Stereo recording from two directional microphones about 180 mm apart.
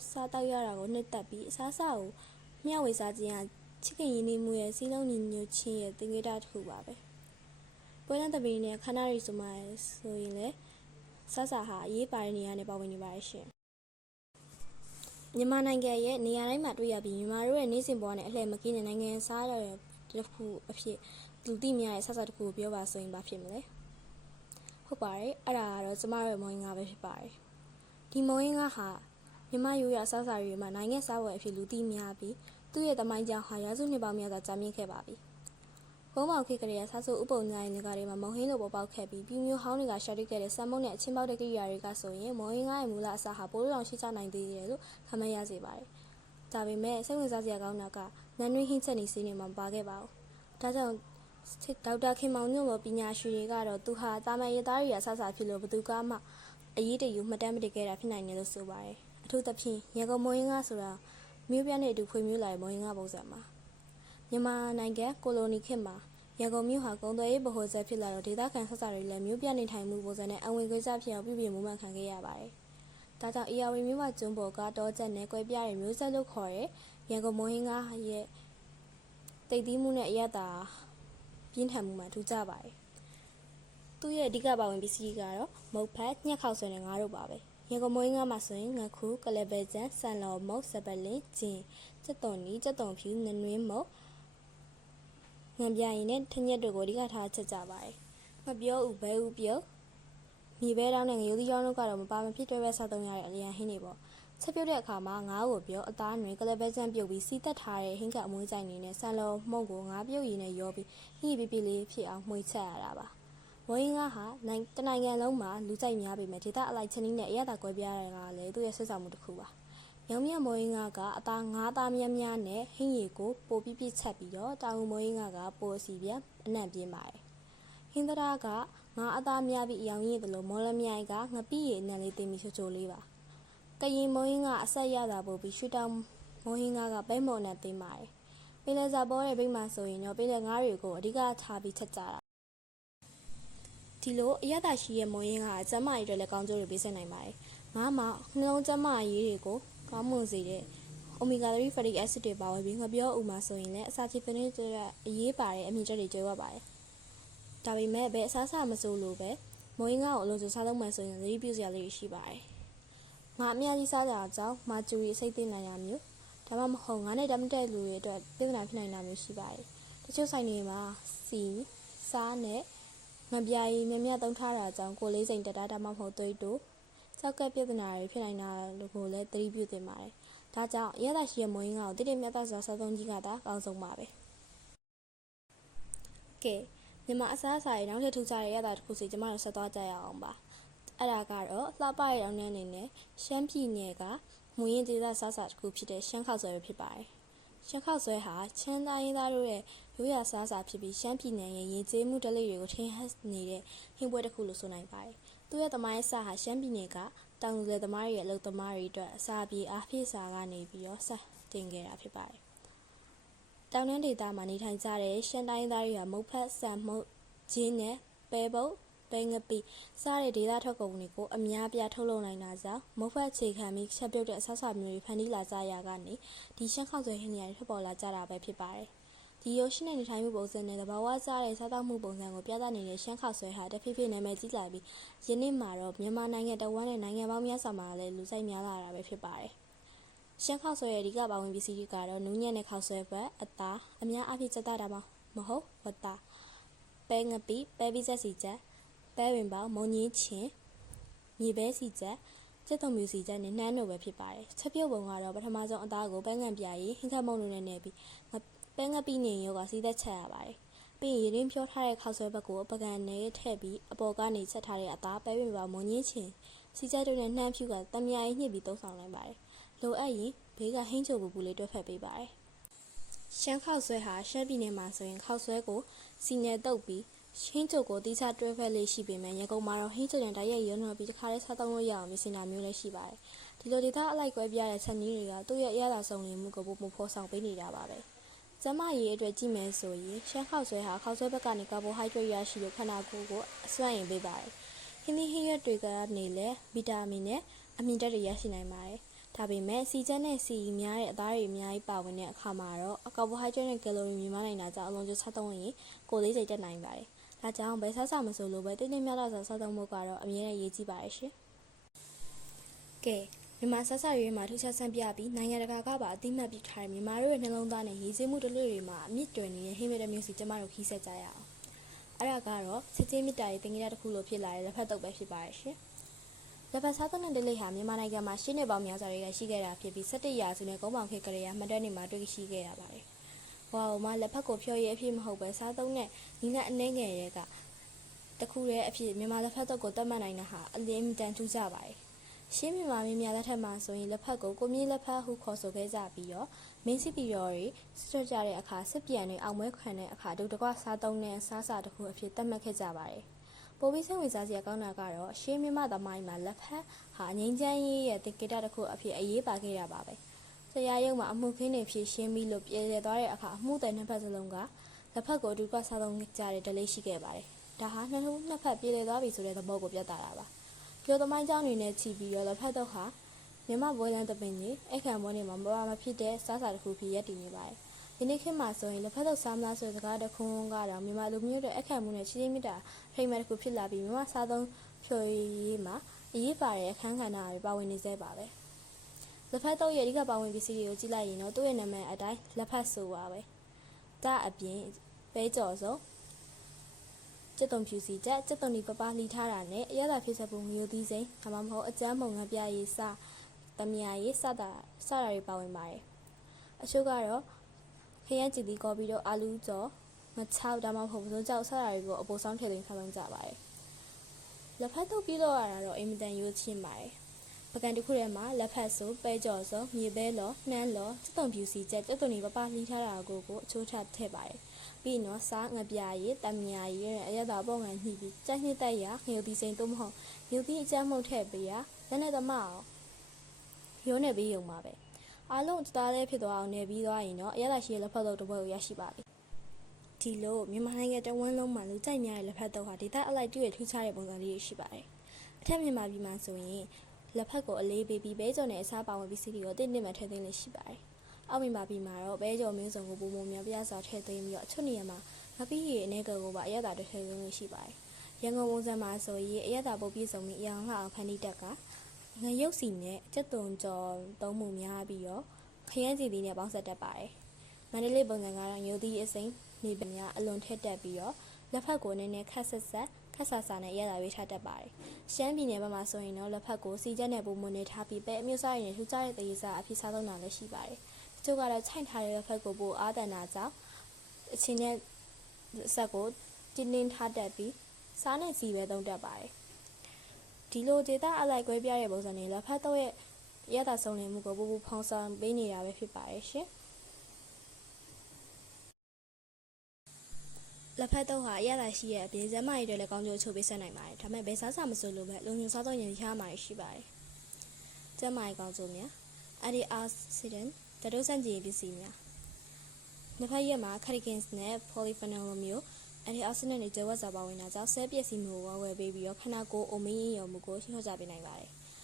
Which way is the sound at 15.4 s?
30° right (ahead or behind).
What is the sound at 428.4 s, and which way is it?
A woman's voice, 30° right (ahead or behind).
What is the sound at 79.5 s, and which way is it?
A woman's voice, 30° right (ahead or behind).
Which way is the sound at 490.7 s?
30° right (ahead or behind).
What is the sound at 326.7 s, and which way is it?
A woman's voice, 30° right (ahead or behind).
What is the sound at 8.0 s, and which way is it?
A woman's voice, 30° right (ahead or behind).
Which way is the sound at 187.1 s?
35° right (ahead or behind).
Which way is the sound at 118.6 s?
20° right (ahead or behind).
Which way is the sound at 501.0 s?
40° right (ahead or behind).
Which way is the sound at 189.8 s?
30° right (ahead or behind).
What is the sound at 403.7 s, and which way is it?
Speech, 30° right (ahead or behind).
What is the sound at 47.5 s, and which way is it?
A woman's voice, 30° right (ahead or behind).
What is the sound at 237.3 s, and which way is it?
A woman's voice, 30° right (ahead or behind).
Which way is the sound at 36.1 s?
25° right (ahead or behind).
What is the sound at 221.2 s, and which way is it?
Speech, 30° right (ahead or behind).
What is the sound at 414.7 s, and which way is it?
A woman's voice, 25° right (ahead or behind).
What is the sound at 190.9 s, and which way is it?
A woman's voice, 35° right (ahead or behind).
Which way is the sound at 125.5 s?
10° right (ahead or behind).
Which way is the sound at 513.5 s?
30° right (ahead or behind).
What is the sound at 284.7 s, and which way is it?
A woman's voice, 30° right (ahead or behind).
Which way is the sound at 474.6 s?
35° right (ahead or behind).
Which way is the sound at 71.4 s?
25° right (ahead or behind).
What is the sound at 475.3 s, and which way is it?
A woman's voice, 30° right (ahead or behind).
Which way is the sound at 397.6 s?
25° right (ahead or behind).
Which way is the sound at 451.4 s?
30° right (ahead or behind).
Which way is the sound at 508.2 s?
35° right (ahead or behind).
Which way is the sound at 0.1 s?
35° right (ahead or behind).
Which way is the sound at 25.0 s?
30° right (ahead or behind).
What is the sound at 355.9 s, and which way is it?
A woman's voice, 25° right (ahead or behind).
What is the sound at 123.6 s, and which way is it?
A woman's voice, 25° right (ahead or behind).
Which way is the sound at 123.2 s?
10° right (ahead or behind).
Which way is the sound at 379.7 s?
25° right (ahead or behind).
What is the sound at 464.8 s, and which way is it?
A woman's voice, 30° right (ahead or behind).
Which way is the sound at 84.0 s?
25° right (ahead or behind).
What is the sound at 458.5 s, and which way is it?
A woman's voice, 20° right (ahead or behind).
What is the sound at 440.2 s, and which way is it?
Speech, 30° right (ahead or behind).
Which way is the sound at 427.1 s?
30° right (ahead or behind).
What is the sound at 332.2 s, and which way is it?
A woman's voice, 35° right (ahead or behind).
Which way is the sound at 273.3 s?
40° right (ahead or behind).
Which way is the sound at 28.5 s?
30° right (ahead or behind).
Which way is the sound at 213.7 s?
30° right (ahead or behind).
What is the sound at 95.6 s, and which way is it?
A woman's voice, 30° right (ahead or behind).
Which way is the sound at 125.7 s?
25° right (ahead or behind).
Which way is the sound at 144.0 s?
35° right (ahead or behind).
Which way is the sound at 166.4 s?
20° right (ahead or behind).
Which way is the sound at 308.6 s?
30° right (ahead or behind).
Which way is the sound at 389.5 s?
25° right (ahead or behind).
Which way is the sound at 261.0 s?
30° right (ahead or behind).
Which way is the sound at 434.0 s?
25° right (ahead or behind).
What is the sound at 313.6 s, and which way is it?
A woman's voice, 35° right (ahead or behind).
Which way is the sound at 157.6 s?
30° right (ahead or behind).